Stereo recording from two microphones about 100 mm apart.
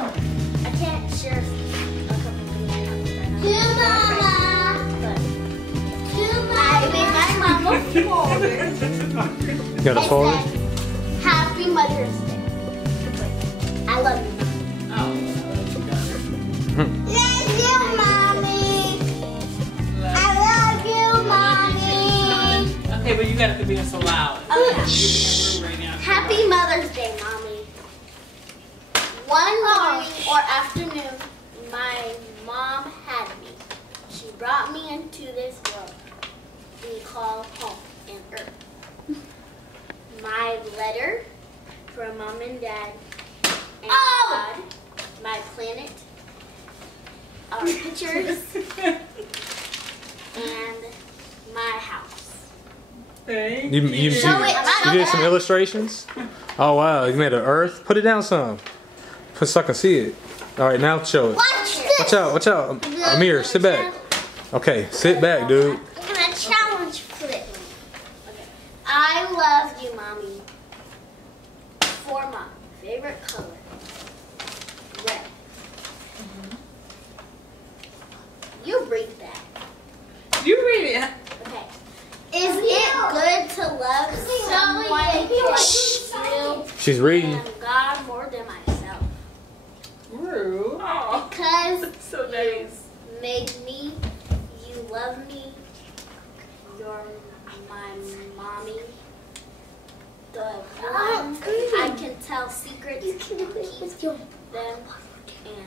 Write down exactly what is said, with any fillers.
I can't share a couple things. To Mama. To Mama. I made my mama fold. You got a folder? Happy Mother's Day. I love you. Oh. Love you, Mommy. I love you, Mommy. Okay, but you gotta quit being so loud. Okay. Right now. Happy Mother's Day, Mommy. One morning or afternoon, my mom had me. She brought me into this world we call home and earth. My letter from Mom and Dad and oh! God, my planet, our pictures, and my house. Thank you. You, you, you, no, wait, you did some illustrations? Oh wow, you made an earth? Put it down some. So I can see it. Alright, now show it. Watch, watch out, watch out. Amir, sit back. Okay, sit back, dude. I'm gonna challenge flip. Okay. I love you, Mommy. For my favorite color. Red. Mm-hmm. You read that. You read it. Okay. Is it good to love someone like you? She's reading. And God more than myself. True. Because that's so nice. You made me. You love me. You're my mommy. The one I can tell secrets and keep them and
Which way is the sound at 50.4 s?
Centre (ahead or behind).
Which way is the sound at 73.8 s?
Centre (ahead or behind).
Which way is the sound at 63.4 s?
5° left (ahead or behind).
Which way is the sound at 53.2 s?
5° left (ahead or behind).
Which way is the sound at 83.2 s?
Centre (ahead or behind).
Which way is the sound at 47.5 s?
Centre (ahead or behind).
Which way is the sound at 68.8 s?
Centre (ahead or behind).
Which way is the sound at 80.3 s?
5° left (ahead or behind).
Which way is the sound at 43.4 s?
10° right (ahead or behind).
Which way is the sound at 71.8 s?
Centre (ahead or behind).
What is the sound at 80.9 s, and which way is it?
A woman's voice, 5° left (ahead or behind).